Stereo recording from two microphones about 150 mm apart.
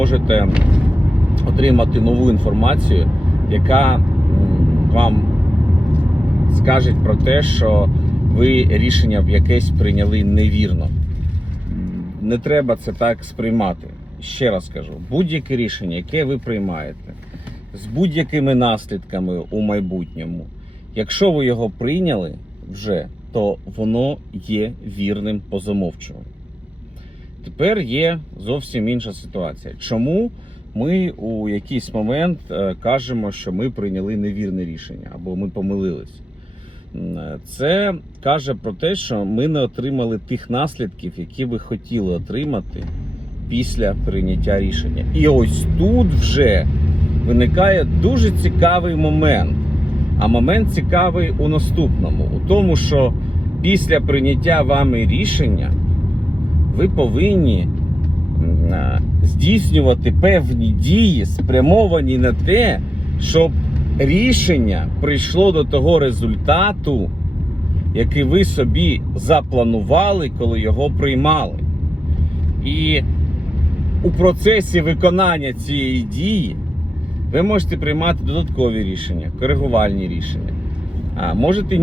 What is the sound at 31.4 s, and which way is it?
Speech, 35° right (ahead or behind).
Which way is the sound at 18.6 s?
35° right (ahead or behind).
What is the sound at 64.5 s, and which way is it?
Speech, 35° right (ahead or behind).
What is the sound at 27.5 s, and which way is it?
Speech, 35° right (ahead or behind).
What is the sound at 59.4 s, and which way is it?
Speech, 35° right (ahead or behind).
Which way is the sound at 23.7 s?
35° right (ahead or behind).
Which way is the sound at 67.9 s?
35° right (ahead or behind).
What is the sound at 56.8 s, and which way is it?
Speech, 35° right (ahead or behind).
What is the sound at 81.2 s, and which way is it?
Speech, 35° right (ahead or behind).